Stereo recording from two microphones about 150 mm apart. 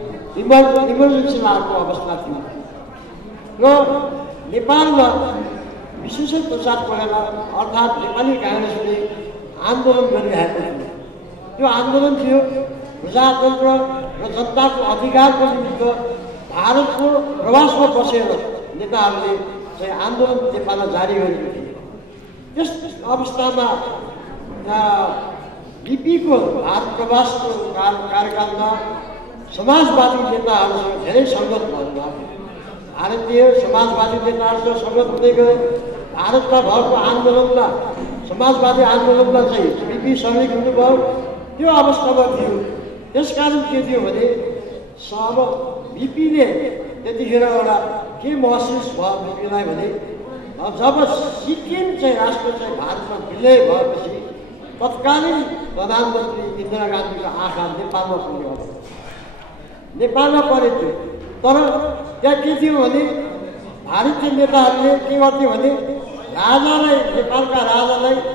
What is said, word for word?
इमर्जेन्सीमा आएको अवस्था थियो र नेपालमा विशेष प्रचार परेर अर्थात् नेपाली काङ्ग्रेसले आन्दोलन गरिरहेको थियो। त्यो आन्दोलन थियो प्रजातन्त्र र जनताको अधिकारको निमित्त भारतको प्रवासमा बसेर नेताहरूले चाहिँ आन्दोलन नेपालमा जारी गरेको थियो। त्यस अवस्थामा लिपीको भारत प्रवासको कार्यकालमा समाजवादी नेताहरूसँग धेरै सङ्गत भयो। भारतीय समाजवादी नेताहरूसँग सङ्गत हुँदै गयो। भारतमा भएको आन्दोलनमा समाजवादी आन्दोलनमा चाहिँ लिपी समेत हुनुभयो। त्यो अवस्थामा थियो। त्यसकारण के थियो भने सब बिपीले त्यतिखेर एउटा के महसुस भयो बिपीलाई भने जब सिक्किम चाहिँ राष्ट्र चाहिँ भारतमा विलय भएपछि तत्कालीन प्रधानमन्त्री इन्दिरा गान्धीको आँखा नेपालमा पुग्यो। नेपालमा परेको थियो तर त्यहाँ के थियो भने भारतीय नेताहरूले के गर्थ्यो भने राजालाई नेपालका राजालाई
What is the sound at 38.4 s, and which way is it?
A man's voice, 85° left.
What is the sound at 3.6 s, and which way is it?
A man's voice, 90° left.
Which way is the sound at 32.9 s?
90° left.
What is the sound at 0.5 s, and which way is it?
A man's voice, 75° left (ahead or behind).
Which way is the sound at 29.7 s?
90° left.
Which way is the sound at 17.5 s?
90° left.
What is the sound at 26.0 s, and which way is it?
A man's voice, 90° left.